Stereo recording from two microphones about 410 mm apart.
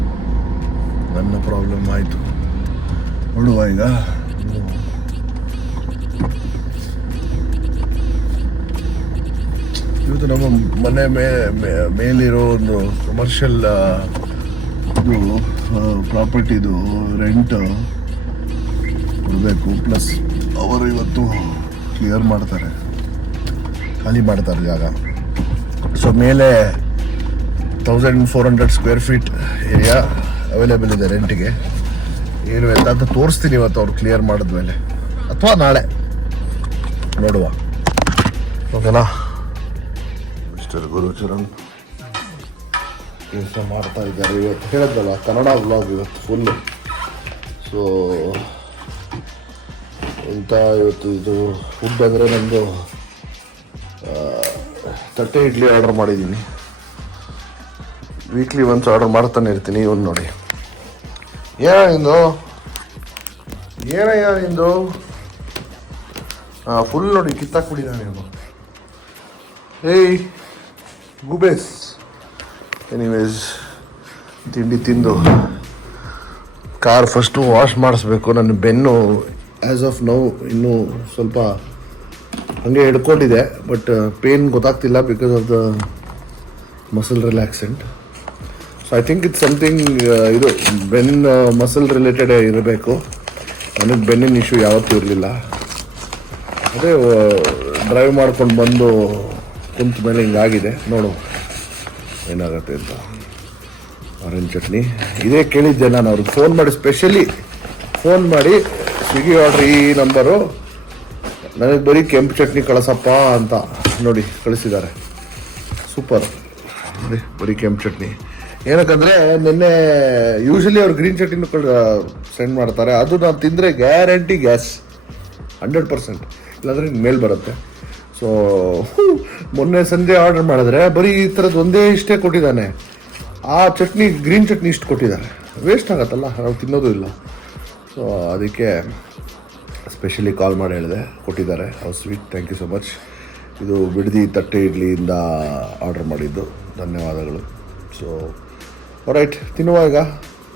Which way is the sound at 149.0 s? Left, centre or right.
Centre.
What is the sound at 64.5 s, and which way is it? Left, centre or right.
A man's voice, centre.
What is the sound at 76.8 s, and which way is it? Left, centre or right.
A man's voice, centre.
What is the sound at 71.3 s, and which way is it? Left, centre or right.
A man's voice, centre.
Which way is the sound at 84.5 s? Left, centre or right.
Right.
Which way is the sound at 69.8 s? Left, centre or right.
Centre.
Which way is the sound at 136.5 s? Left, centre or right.
Centre.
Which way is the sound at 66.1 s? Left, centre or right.
Centre.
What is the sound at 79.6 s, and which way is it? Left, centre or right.
Speech, right.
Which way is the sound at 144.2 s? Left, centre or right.
Centre.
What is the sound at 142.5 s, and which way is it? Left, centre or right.
Speech, right.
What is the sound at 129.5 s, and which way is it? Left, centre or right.
Speech, centre.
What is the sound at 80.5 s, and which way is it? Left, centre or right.
A man's voice, centre.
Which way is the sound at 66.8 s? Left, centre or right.
Centre.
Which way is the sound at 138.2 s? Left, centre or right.
Centre.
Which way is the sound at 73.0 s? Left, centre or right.
Centre.